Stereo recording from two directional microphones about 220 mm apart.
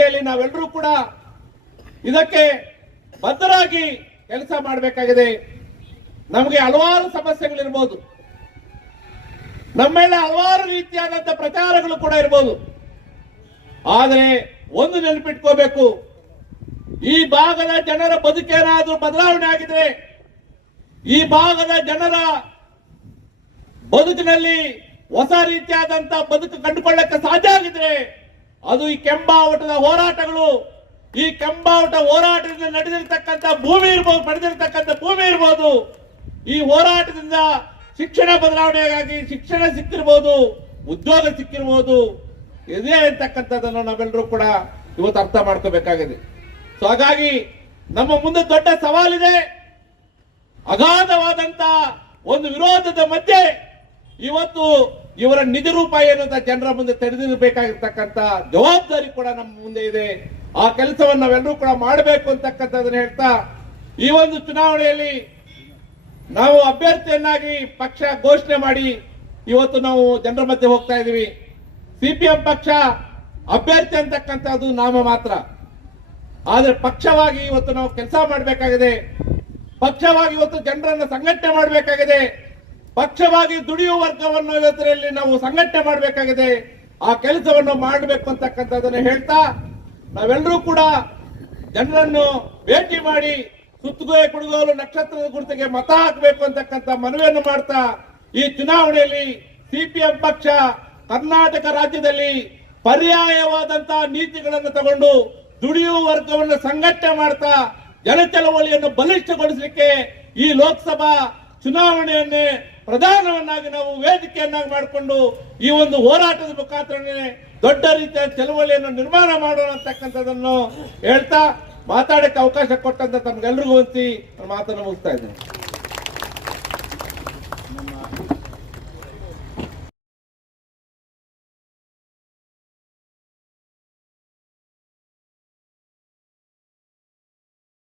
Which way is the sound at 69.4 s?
15° right (ahead or behind).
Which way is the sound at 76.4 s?
15° right (ahead or behind).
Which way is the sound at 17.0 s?
15° right (ahead or behind).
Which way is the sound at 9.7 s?
15° right (ahead or behind).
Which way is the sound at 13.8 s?
15° right (ahead or behind).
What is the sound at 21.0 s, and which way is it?
A man's voice, 15° right (ahead or behind).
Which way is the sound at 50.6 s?
15° right (ahead or behind).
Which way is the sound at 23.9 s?
15° right (ahead or behind).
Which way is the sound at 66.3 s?
15° right (ahead or behind).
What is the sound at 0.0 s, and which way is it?
Speech, 15° right (ahead or behind).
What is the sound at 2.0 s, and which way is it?
A man's voice, 15° right (ahead or behind).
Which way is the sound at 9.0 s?
50° left (ahead or behind).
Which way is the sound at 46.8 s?
15° right (ahead or behind).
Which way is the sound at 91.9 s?
15° right (ahead or behind).